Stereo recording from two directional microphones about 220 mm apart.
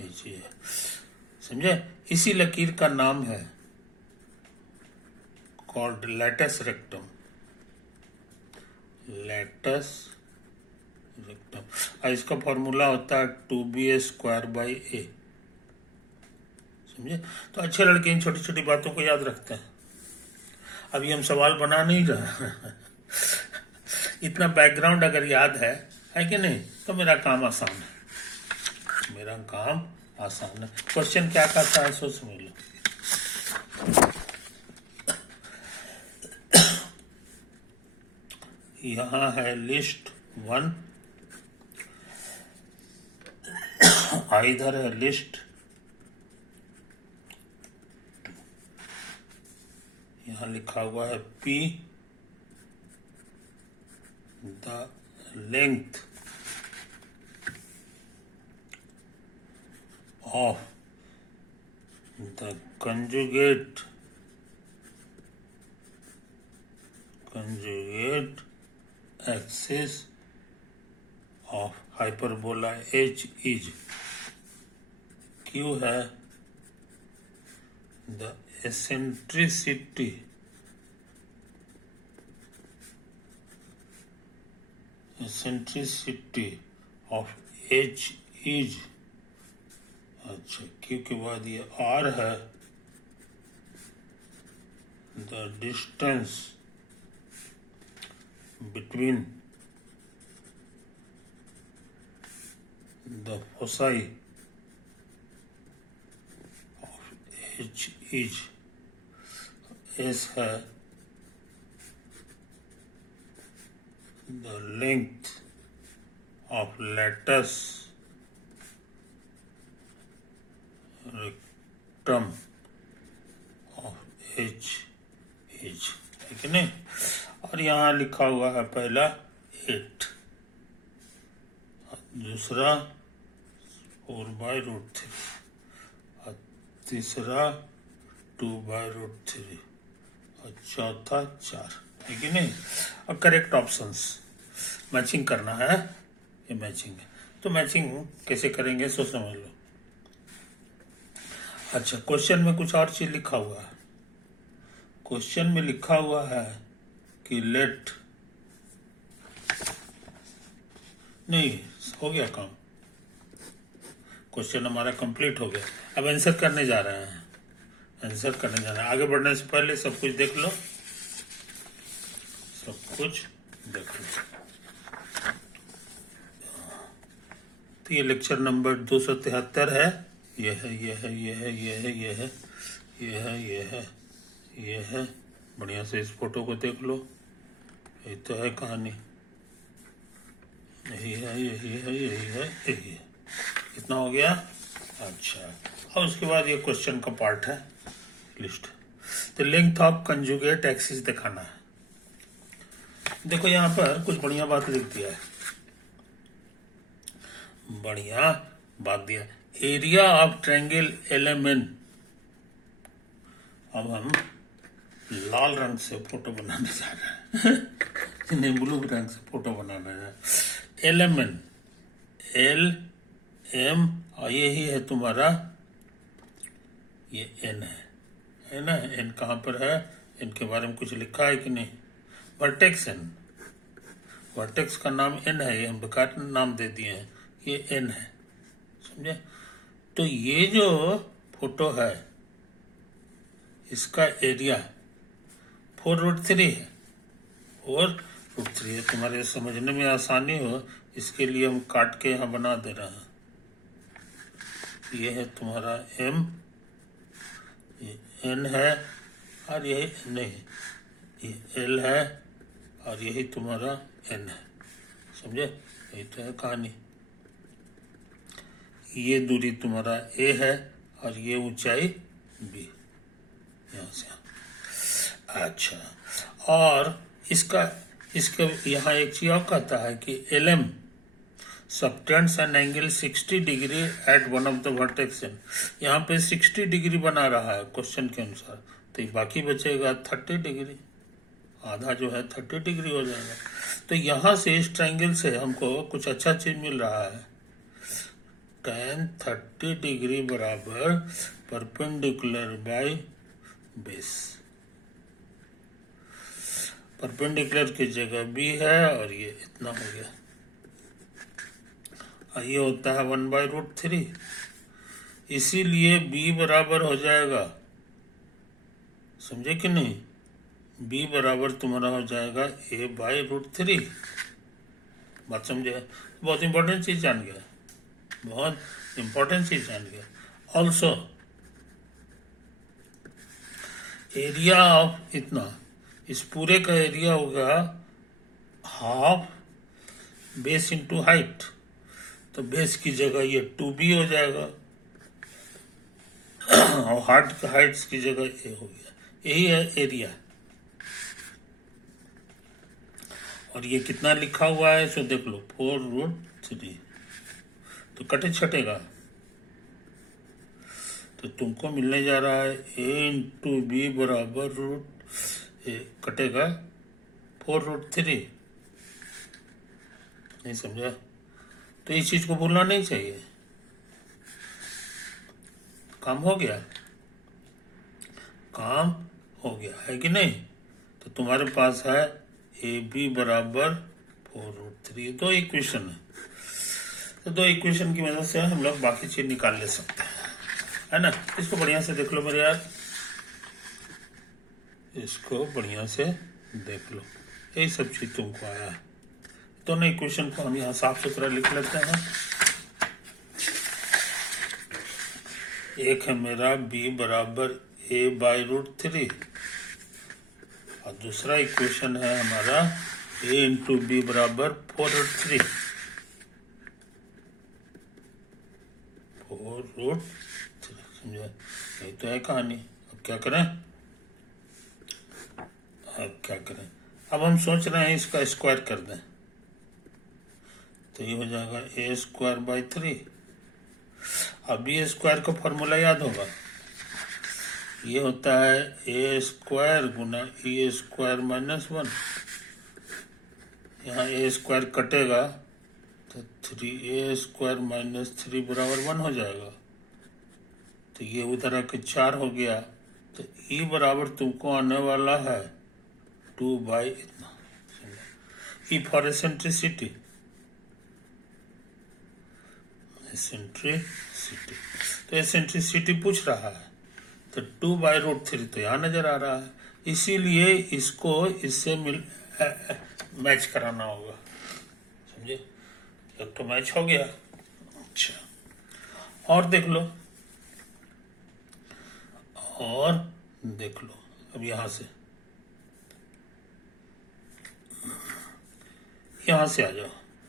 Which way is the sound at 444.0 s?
25° left (ahead or behind).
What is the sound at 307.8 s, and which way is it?
Speech, 30° left (ahead or behind).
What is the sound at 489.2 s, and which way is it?
Speech, 25° left (ahead or behind).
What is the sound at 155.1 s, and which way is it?
Speech, 35° left (ahead or behind).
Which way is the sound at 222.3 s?
25° left (ahead or behind).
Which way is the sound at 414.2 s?
20° left (ahead or behind).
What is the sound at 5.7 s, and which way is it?
Speech, 30° left (ahead or behind).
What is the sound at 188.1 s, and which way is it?
Speech, 20° left (ahead or behind).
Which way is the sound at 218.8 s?
30° left (ahead or behind).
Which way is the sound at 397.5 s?
20° left (ahead or behind).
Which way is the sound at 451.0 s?
30° left (ahead or behind).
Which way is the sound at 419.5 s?
25° left (ahead or behind).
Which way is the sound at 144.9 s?
25° left (ahead or behind).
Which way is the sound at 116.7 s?
30° left (ahead or behind).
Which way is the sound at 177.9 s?
20° left (ahead or behind).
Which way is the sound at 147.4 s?
25° left (ahead or behind).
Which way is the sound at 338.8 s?
25° left (ahead or behind).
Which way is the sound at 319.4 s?
30° left (ahead or behind).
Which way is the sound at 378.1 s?
25° left (ahead or behind).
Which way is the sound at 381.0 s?
25° left (ahead or behind).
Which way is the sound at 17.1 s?
30° left (ahead or behind).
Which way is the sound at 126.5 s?
30° left (ahead or behind).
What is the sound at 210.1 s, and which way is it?
Speech, 25° left (ahead or behind).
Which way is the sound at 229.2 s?
25° left (ahead or behind).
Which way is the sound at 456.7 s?
30° left (ahead or behind).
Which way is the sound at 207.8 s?
20° left (ahead or behind).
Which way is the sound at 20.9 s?
15° left (ahead or behind).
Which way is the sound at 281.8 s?
25° left (ahead or behind).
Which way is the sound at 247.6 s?
25° left (ahead or behind).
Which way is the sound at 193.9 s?
25° left (ahead or behind).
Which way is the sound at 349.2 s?
30° left (ahead or behind).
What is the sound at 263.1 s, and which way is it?
Speech, 25° left (ahead or behind).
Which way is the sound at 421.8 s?
30° left (ahead or behind).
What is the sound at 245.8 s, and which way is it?
Speech, 25° left (ahead or behind).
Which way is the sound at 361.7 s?
30° left (ahead or behind).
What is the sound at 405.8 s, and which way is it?
Speech, 25° left (ahead or behind).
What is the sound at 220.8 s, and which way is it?
Speech, 25° left (ahead or behind).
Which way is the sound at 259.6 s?
30° left (ahead or behind).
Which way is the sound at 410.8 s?
25° left (ahead or behind).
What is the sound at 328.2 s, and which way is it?
Speech, 25° left (ahead or behind).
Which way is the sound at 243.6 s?
30° left (ahead or behind).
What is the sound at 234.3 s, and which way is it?
Speech, 20° left (ahead or behind).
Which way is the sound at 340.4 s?
25° left (ahead or behind).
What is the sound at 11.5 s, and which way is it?
Speech, 30° left (ahead or behind).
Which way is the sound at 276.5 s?
30° left (ahead or behind).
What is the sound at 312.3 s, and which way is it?
Speech, 30° left (ahead or behind).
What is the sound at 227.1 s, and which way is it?
Speech, 25° left (ahead or behind).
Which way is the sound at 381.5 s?
25° left (ahead or behind).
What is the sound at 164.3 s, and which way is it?
Speech, 25° left (ahead or behind).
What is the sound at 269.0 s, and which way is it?
Speech, 25° left (ahead or behind).